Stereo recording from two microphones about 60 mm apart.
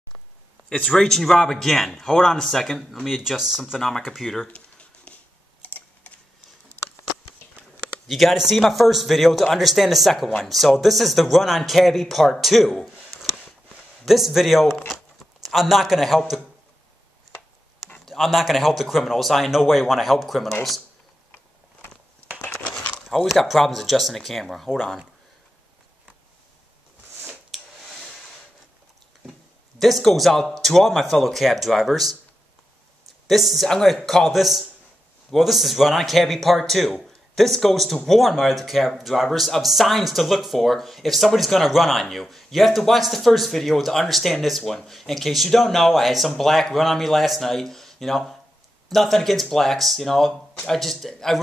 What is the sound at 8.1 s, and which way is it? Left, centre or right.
A man's voice, centre.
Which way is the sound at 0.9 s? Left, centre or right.
Centre.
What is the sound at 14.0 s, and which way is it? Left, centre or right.
A man's voice, centre.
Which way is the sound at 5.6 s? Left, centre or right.
Left.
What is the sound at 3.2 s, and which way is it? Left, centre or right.
A man's voice, centre.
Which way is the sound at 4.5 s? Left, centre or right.
Centre.